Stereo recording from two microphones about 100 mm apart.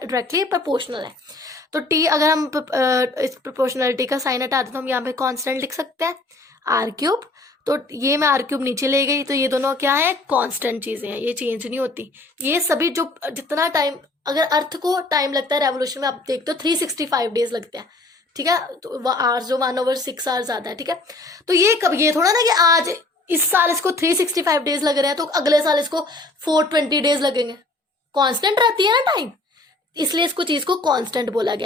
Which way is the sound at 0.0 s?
35° right (ahead or behind).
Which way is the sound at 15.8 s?
40° right (ahead or behind).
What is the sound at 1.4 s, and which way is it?
A woman's voice, 35° right (ahead or behind).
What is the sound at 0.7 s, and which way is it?
Speech, 55° right (ahead or behind).